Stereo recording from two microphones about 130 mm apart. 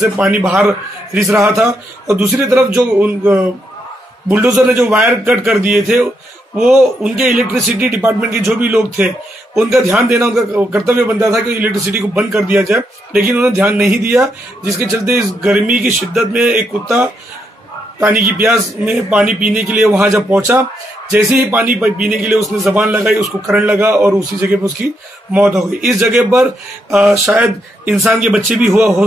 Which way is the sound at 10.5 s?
15° right (ahead or behind).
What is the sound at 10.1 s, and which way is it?
A man's voice, 5° right (ahead or behind).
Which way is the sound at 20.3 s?
15° right (ahead or behind).